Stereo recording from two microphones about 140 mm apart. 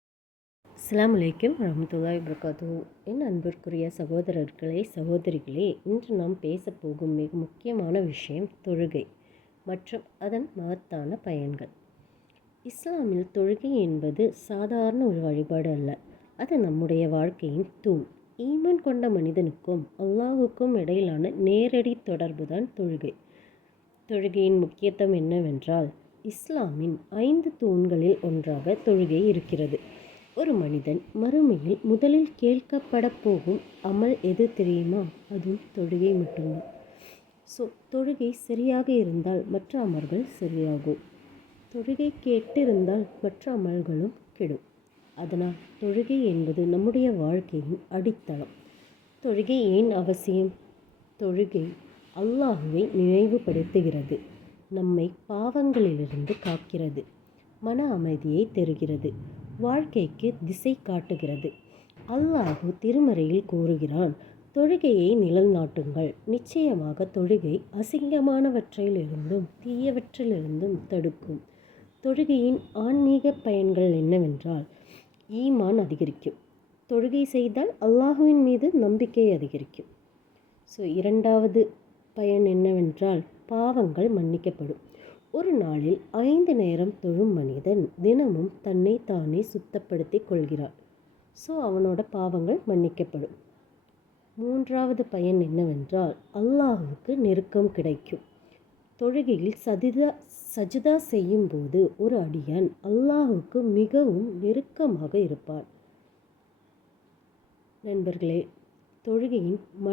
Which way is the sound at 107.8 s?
50° left (ahead or behind).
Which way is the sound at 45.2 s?
50° left (ahead or behind).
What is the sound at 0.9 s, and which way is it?
A woman's voice, 60° left (ahead or behind).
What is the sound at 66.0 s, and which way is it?
A woman's voice, 50° left (ahead or behind).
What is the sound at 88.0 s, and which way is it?
A woman's voice, 50° left (ahead or behind).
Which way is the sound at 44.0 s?
50° left (ahead or behind).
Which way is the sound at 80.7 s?
45° left (ahead or behind).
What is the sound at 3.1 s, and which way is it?
A woman's voice, 65° left (ahead or behind).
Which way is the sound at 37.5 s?
45° left (ahead or behind).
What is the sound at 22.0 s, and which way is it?
A woman's voice, 55° left (ahead or behind).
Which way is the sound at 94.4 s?
45° left (ahead or behind).